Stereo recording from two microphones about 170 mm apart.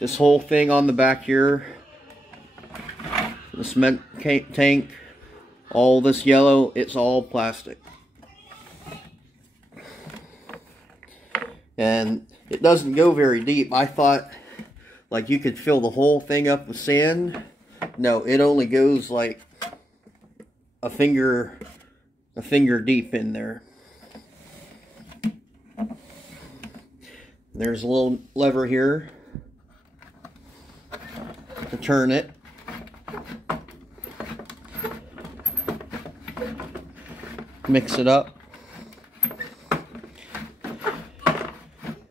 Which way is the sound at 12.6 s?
10° left (ahead or behind).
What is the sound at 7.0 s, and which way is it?
Speech, 10° right (ahead or behind).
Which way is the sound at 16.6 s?
20° left (ahead or behind).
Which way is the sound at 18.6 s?
Centre (ahead or behind).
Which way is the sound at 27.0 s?
Centre (ahead or behind).